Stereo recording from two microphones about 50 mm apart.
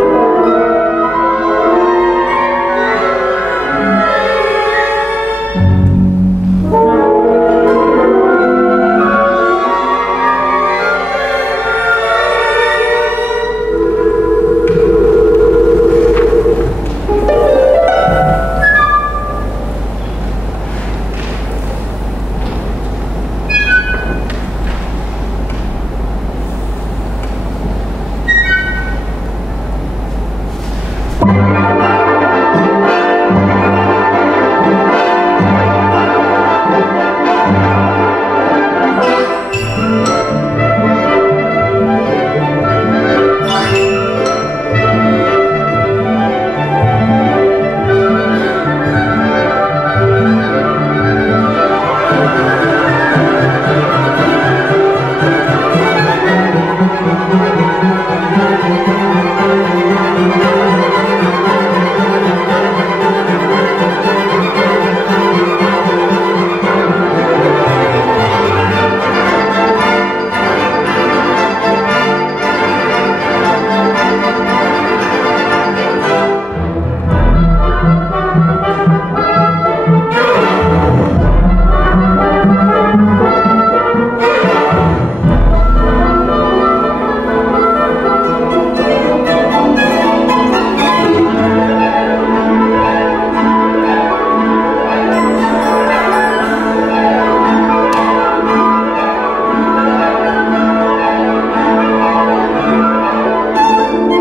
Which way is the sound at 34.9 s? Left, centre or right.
Centre.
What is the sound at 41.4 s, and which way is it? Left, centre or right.
Music, centre.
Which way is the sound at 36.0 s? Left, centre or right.
Centre.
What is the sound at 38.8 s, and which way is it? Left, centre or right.
Music, centre.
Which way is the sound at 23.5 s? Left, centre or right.
Centre.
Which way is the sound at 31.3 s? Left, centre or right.
Centre.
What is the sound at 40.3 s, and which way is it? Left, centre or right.
Music, centre.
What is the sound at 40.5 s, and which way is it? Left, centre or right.
Music, centre.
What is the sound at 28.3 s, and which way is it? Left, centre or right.
Music, centre.